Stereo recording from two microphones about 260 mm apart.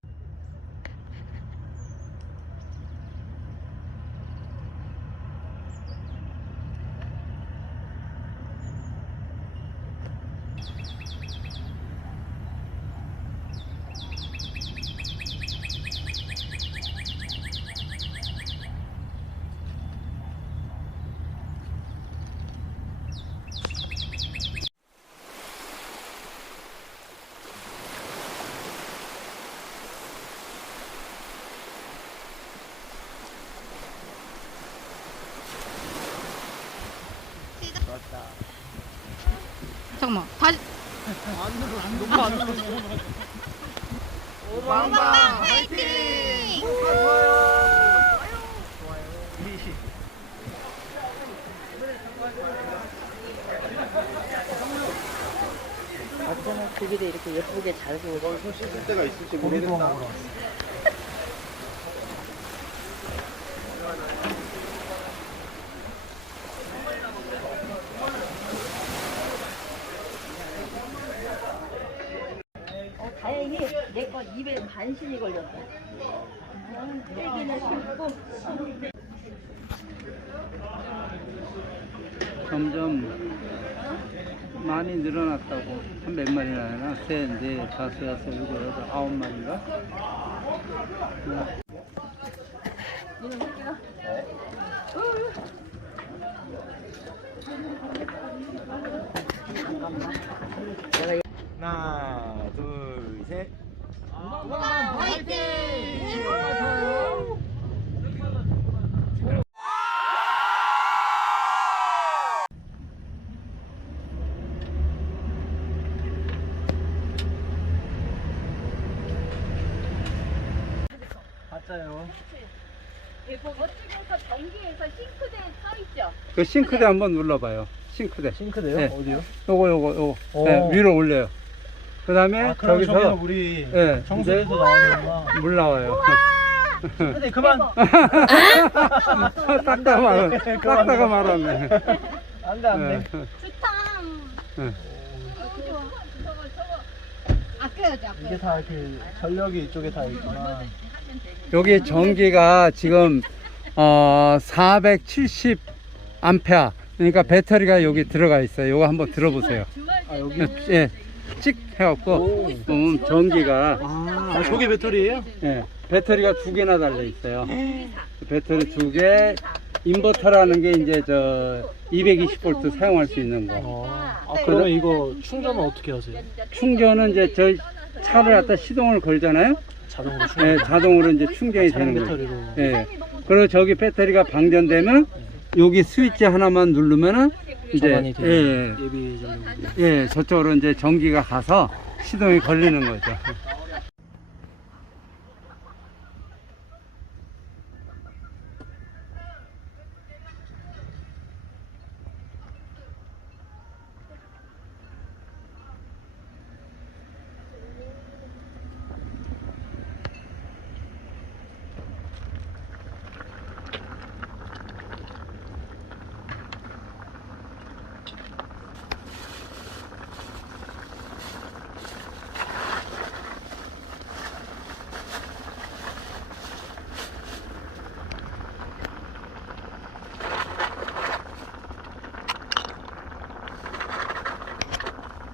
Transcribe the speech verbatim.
잠깐만 다시 너무 안 눌렀어. 오방방 화이팅! 좋아요. 좋아요. 미시. 어쩌면 그게 이렇게 예쁘게 잘 보고 손 씻을 때가 있을지 모르겠다. 다행히 내 거 입에 간신히 걸렸다. 애기는 쉽고 점점 많이 늘어났다고. 한 몇 마리나 하나? 셋, 넷, 다섯, 여섯, 일곱, 여덟, 아홉 마리인가? 이거 할게요. 하나, 둘, 셋. 오방방 화이팅! 맞아요. 저쪽에서 전기에서 싱크대에 서 있죠? 그 싱크대 한번 눌러봐요. 싱크대. 싱크대요? 네. 어디요? 요거 요거 요거. 네, 위로 올려요. 그 다음에 아, 저기서 우리 네, 청소에서 나오는구나. 물 나와요. 근데 그만. 닦다가 말았네. 닦다가 말았네. 안돼 안돼. 좋다. 네. 아껴야지 아껴. 이게 다 그 전력이 이쪽에 다 있구나. 여기 전기가 지금 어 사백칠십 암페어. 그러니까 배터리가 여기 들어가 있어요. 이거 한번 들어보세요. 아 여기? 예. 찍 해갖고 음, 전기가 아, 저게 배터리예요? 네, 배터리가 두 개나 달려 있어요. 배터리 두 개, 인버터라는 게 이제 저 이백이십 볼트 사용할 수 있는 거. 아, 그러면 이거 충전은 어떻게 하세요? 충전은 이제 저희 차를 갖다 시동을 걸잖아요. 자동으로 충전. 네, 자동으로 이제 충전이 되는 거예요. 네. 그리고 저기 배터리가 방전되면 여기 스위치 하나만 누르면은 이제 예, 예, 저쪽으로 이제 전기가 가서 시동이 걸리는 거죠.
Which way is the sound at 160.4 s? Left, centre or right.
Centre.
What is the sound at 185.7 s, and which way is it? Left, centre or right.
Speech, centre.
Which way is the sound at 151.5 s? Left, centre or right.
Centre.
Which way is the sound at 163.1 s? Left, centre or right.
Right.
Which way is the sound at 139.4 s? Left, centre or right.
Centre.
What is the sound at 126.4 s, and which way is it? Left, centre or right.
Speech, centre.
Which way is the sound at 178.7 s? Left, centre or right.
Right.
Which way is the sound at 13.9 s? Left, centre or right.
Centre.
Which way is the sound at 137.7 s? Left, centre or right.
Centre.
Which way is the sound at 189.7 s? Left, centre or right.
Centre.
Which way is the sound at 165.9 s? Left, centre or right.
Centre.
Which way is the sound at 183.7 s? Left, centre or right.
Right.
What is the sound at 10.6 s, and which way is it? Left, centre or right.
Chirp, centre.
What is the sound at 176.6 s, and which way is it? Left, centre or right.
Speech, centre.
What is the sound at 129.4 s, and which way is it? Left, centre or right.
Speech, centre.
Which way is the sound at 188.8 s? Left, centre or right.
Left.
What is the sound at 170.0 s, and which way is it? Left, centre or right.
Speech, centre.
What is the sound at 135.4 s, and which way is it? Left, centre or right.
Speech, centre.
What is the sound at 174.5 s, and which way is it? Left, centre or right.
Speech, centre.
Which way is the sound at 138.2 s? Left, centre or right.
Centre.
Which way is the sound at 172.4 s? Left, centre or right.
Right.